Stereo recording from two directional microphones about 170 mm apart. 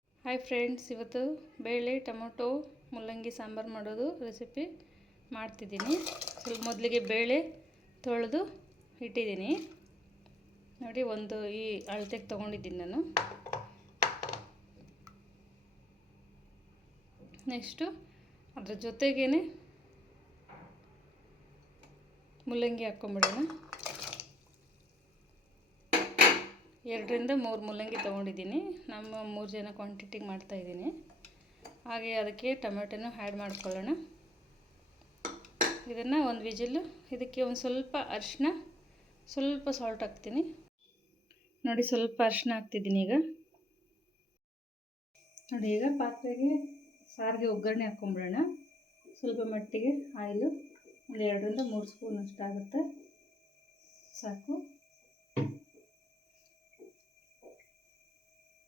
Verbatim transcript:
Hi friends, ಇವತ್ತು ಬೇಳೆ tomato ಮುಲ್ಲಂಗಿ ಸಾಂಬಾರು ಮಾಡೋದು ರೆಸಿಪಿ ಮಾಡ್ತಿದ್ದೀನಿ. ಸ್ವಲ್ಪ ಮೊದಲಿಗೆ ಬೇಳೆ ತೊಳೆದು ಇಟ್ಟಿದ್ದೀನಿ ನೋಡಿ. ಒಂದು ಈ ಅಳತೆಗೆ ತೊಗೊಂಡಿದ್ದೀನಿ ನಾನು. ನೆಕ್ಸ್ಟು ಅದ್ರ ಜೊತೆಗೇ ಮುಲ್ಲಂಗಿ ಹಾಕ್ಕೊಂಬಿಡೋಣ. ಎರಡರಿಂದ ಮೂರು ಮುಲ್ಲಂಗಿ ತೊಗೊಂಡಿದ್ದೀನಿ. ನಮ್ಮ ಮೂರು ಜನ ಕ್ವಾಂಟಿಟಿಗೆ ಮಾಡ್ತಾಯಿದ್ದೀನಿ. ಹಾಗೆ ಅದಕ್ಕೆ ಟೊಮೆಟೊನೂ ಆ್ಯಡ್ ಮಾಡ್ಕೊಳ್ಳೋಣ. ಇದನ್ನು ಒಂದು ವಿಜಿಲ್ಲು, ಇದಕ್ಕೆ ಒಂದು ಸ್ವಲ್ಪ ಅರಿಶಿನ, ಸ್ವಲ್ಪ ಸಾಲ್ಟ್ ಹಾಕ್ತೀನಿ ನೋಡಿ. ಸ್ವಲ್ಪ ಅರಿಶಿನ ಹಾಕ್ತಿದ್ದೀನಿ ಈಗ ನೋಡಿ. ಈಗ ಪಾತ್ರೆಗೆ ಸಾರಿಗೆ ಒಗ್ಗರಣೆ ಹಾಕ್ಕೊಂಬಿಡೋಣ. ಸ್ವಲ್ಪ ಮಟ್ಟಿಗೆ ಆಯಿಲು, ಒಂದು ಎರಡರಿಂದ ಮೂರು ಸ್ಪೂನ್ ಅಷ್ಟಾಗುತ್ತೆ ಸಾಕು.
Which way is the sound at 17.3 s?
10° right (ahead or behind).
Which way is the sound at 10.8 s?
5° left (ahead or behind).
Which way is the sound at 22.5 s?
Centre (ahead or behind).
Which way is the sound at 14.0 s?
25° left (ahead or behind).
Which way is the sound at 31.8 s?
Centre (ahead or behind).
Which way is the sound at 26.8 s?
5° right (ahead or behind).